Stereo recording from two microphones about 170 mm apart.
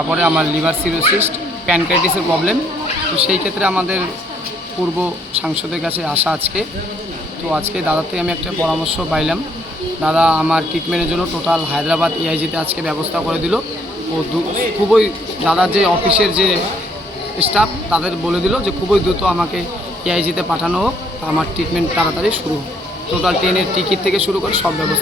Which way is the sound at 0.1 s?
5° right (ahead or behind).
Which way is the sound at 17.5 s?
5° right (ahead or behind).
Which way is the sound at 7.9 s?
5° right (ahead or behind).